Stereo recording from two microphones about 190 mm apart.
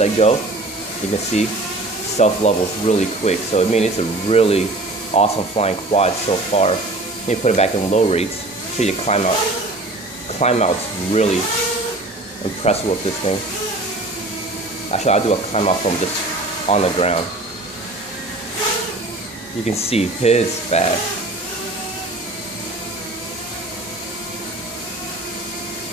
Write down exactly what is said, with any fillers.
I go, you can see self-levels really quick. So I mean, it's a really awesome flying quad so far. Let me put it back in low rates. Show you climb out. Climb out's really impressive with this thing. Actually, I'll do a climb out from just on the ground. You can see it's fast.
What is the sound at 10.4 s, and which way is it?
Speech, 35° left (ahead or behind).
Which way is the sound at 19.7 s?
35° left (ahead or behind).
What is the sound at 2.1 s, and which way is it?
Speech, 35° left (ahead or behind).